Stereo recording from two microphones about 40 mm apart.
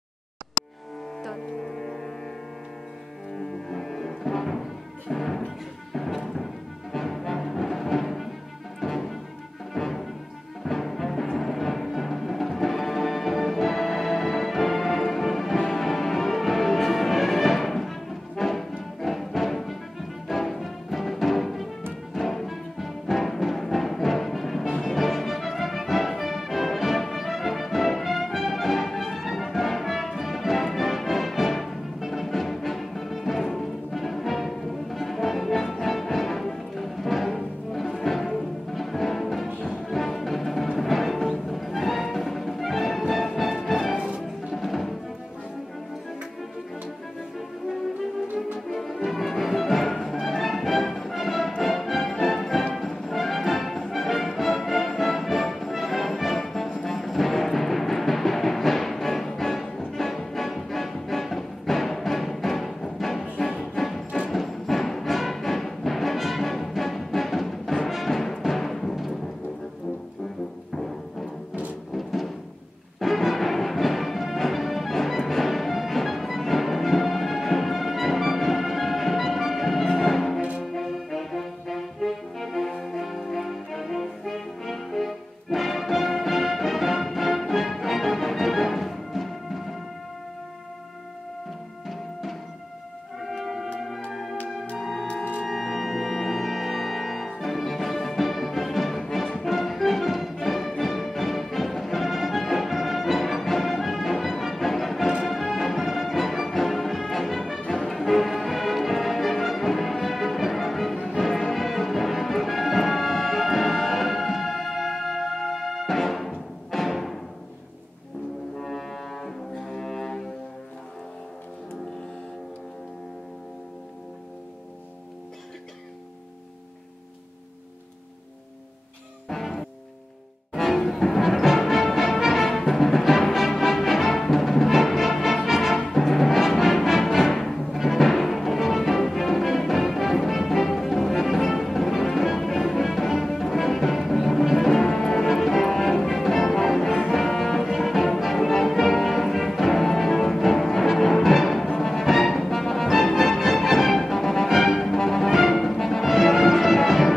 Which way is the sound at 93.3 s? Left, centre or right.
Centre.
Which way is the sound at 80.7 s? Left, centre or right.
Centre.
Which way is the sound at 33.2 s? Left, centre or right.
Centre.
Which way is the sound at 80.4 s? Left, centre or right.
Right.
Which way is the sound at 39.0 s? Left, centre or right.
Centre.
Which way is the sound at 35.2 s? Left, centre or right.
Centre.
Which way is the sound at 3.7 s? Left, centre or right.
Centre.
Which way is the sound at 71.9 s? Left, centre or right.
Centre.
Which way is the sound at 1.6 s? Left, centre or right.
Centre.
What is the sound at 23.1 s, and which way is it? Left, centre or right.
Music, centre.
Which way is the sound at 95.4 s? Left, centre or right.
Centre.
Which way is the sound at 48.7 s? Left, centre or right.
Centre.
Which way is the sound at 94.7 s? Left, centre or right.
Centre.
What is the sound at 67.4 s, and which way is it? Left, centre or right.
Timpani, centre.